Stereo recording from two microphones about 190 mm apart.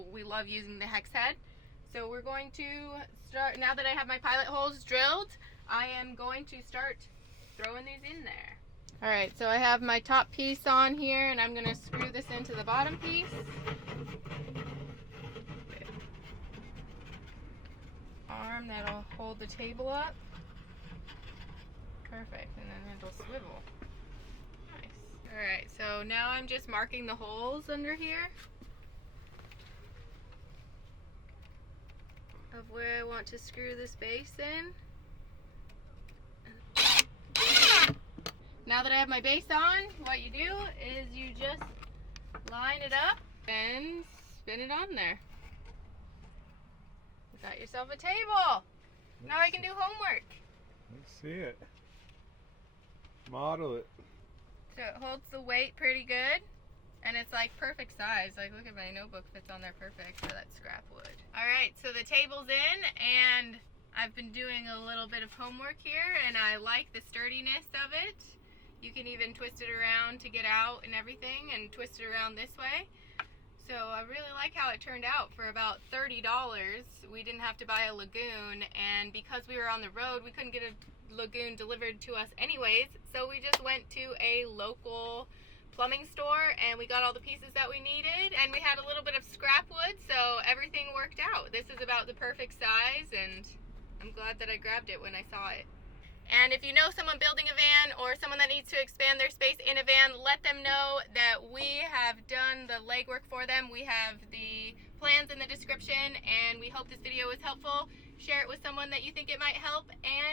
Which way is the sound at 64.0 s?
10° left (ahead or behind).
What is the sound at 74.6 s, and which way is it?
Speech, 10° right (ahead or behind).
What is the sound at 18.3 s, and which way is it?
Speech, 15° right (ahead or behind).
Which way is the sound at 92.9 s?
10° right (ahead or behind).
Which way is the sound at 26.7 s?
10° right (ahead or behind).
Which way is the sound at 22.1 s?
10° right (ahead or behind).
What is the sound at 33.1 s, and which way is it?
A woman's voice, 20° right (ahead or behind).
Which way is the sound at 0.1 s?
10° right (ahead or behind).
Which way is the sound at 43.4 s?
40° right (ahead or behind).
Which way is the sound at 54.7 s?
10° right (ahead or behind).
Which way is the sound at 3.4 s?
15° right (ahead or behind).